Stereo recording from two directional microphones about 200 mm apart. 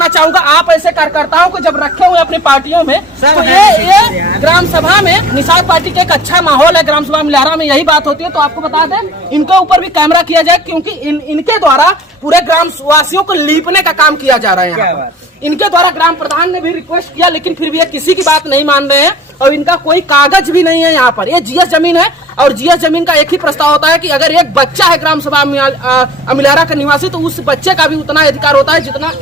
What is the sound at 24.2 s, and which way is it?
Speech, 15° right (ahead or behind).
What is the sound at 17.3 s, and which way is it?
Speech, 10° left (ahead or behind).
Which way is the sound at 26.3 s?
20° right (ahead or behind).